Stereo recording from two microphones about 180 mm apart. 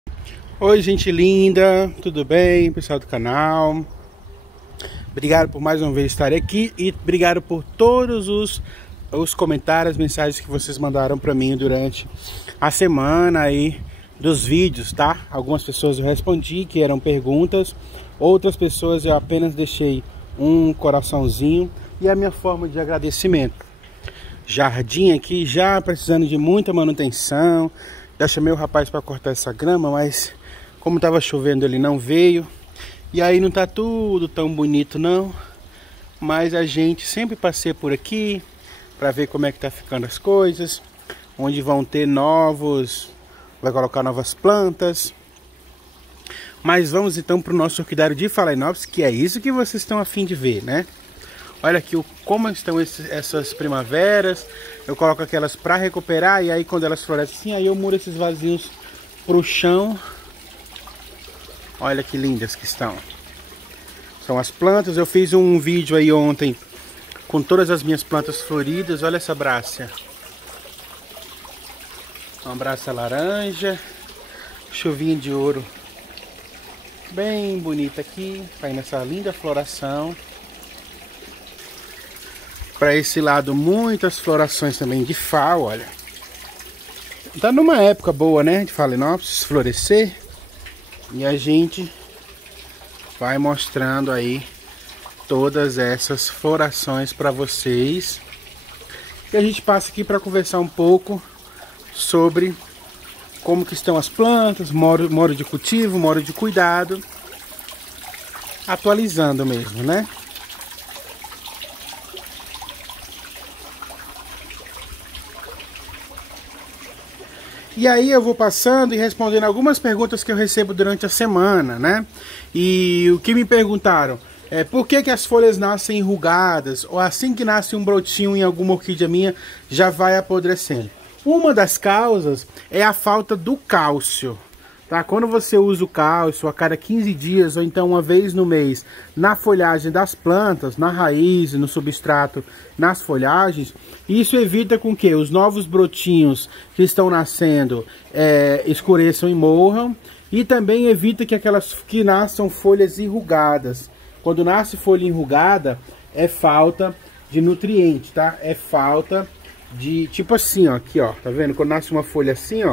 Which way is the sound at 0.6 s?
5° left (ahead or behind).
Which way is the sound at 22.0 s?
15° left (ahead or behind).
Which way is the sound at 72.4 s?
Centre (ahead or behind).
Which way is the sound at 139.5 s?
20° left (ahead or behind).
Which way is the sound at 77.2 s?
10° right (ahead or behind).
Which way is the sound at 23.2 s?
10° left (ahead or behind).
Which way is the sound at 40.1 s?
20° left (ahead or behind).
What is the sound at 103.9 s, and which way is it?
Speech, 30° left (ahead or behind).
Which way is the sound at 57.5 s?
40° left (ahead or behind).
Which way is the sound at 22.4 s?
25° left (ahead or behind).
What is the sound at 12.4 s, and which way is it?
Speech, 15° left (ahead or behind).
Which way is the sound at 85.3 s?
10° left (ahead or behind).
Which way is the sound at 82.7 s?
Centre (ahead or behind).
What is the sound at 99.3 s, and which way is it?
Speech, 35° left (ahead or behind).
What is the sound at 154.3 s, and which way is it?
Speech, 30° left (ahead or behind).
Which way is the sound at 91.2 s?
15° left (ahead or behind).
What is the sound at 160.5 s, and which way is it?
Speech, 15° left (ahead or behind).